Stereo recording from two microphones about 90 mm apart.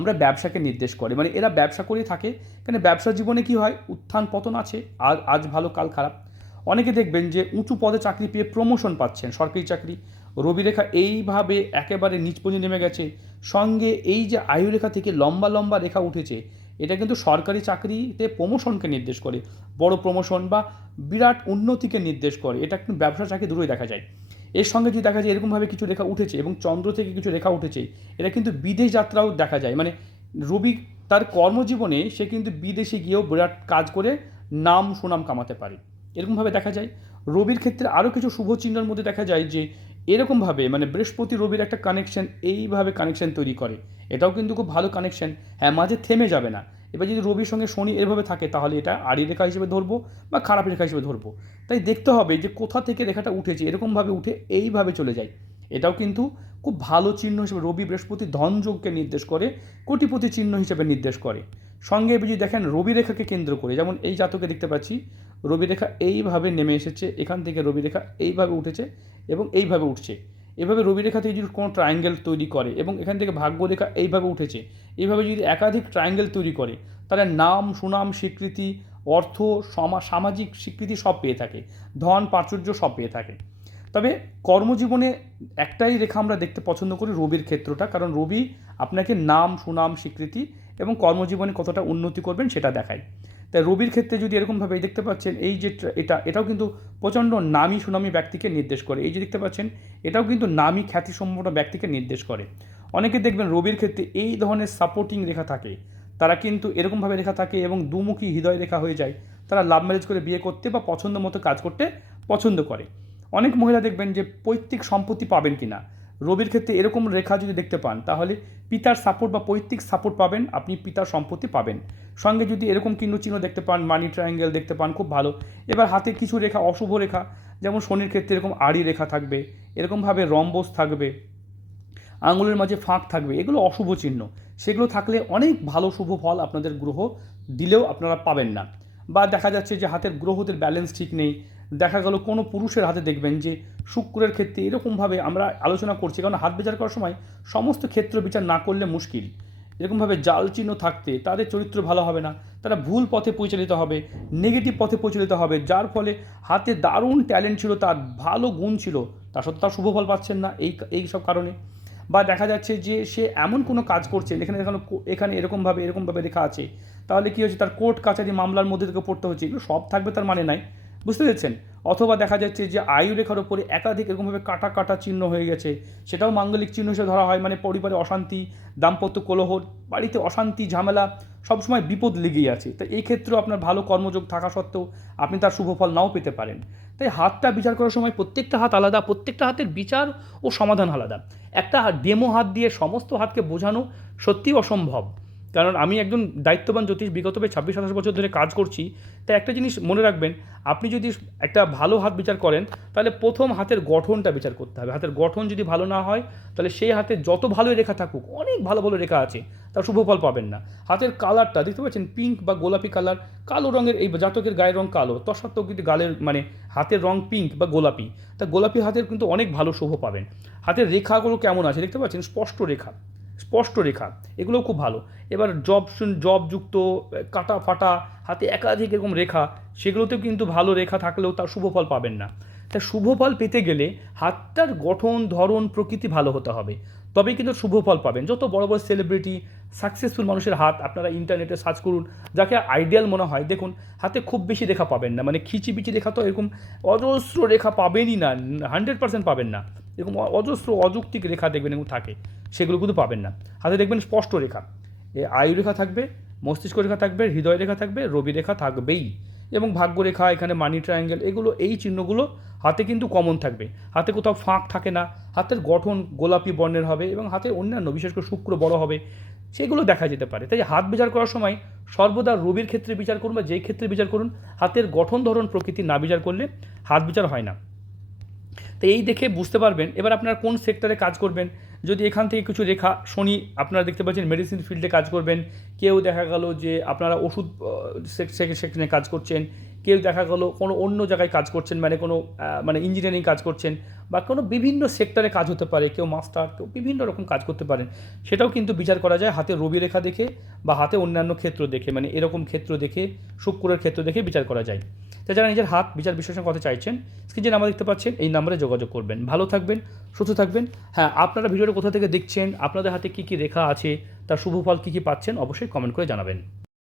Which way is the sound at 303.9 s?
25° left (ahead or behind).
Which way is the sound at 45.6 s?
45° left (ahead or behind).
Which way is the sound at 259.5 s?
45° left (ahead or behind).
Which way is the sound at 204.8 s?
30° left (ahead or behind).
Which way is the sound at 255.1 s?
40° left (ahead or behind).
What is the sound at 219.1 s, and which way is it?
Speech, 20° left (ahead or behind).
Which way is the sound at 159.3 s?
55° left (ahead or behind).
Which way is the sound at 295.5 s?
50° left (ahead or behind).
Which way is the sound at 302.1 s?
35° left (ahead or behind).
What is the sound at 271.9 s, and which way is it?
A man's voice, 25° left (ahead or behind).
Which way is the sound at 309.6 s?
40° left (ahead or behind).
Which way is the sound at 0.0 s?
35° left (ahead or behind).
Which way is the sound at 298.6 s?
35° left (ahead or behind).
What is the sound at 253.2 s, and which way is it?
Speech, 30° left (ahead or behind).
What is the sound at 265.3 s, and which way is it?
A man's voice, 50° left (ahead or behind).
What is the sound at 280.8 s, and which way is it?
A man's voice, 35° left (ahead or behind).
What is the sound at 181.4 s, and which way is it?
Speech, 30° left (ahead or behind).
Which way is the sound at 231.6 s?
25° left (ahead or behind).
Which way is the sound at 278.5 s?
25° left (ahead or behind).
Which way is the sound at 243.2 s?
35° left (ahead or behind).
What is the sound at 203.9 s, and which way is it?
Speech, 35° left (ahead or behind).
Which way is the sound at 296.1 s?
35° left (ahead or behind).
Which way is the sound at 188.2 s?
35° left (ahead or behind).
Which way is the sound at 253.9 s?
15° left (ahead or behind).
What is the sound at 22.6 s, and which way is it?
Speech, 50° left (ahead or behind).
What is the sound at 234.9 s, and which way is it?
Speech, 15° left (ahead or behind).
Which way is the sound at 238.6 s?
35° left (ahead or behind).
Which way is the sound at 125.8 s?
40° left (ahead or behind).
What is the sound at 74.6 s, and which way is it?
Speech, 70° left (ahead or behind).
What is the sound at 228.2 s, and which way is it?
Speech, 30° left (ahead or behind).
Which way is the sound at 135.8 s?
35° left (ahead or behind).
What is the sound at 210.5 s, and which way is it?
Speech, 50° left (ahead or behind).